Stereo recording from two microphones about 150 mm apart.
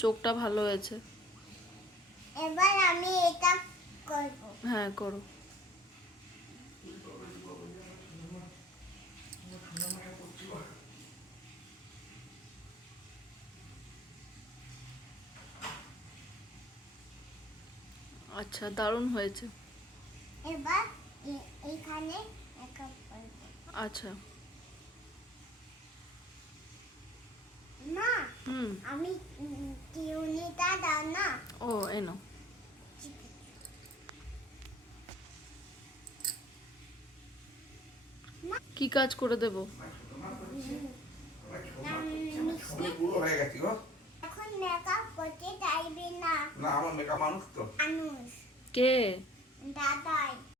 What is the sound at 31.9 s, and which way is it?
Speech, 30° left (ahead or behind).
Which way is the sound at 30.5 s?
10° left (ahead or behind).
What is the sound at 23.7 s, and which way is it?
Speech, 30° left (ahead or behind).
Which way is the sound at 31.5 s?
25° left (ahead or behind).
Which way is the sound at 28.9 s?
Centre (ahead or behind).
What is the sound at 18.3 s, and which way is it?
Speech, 25° left (ahead or behind).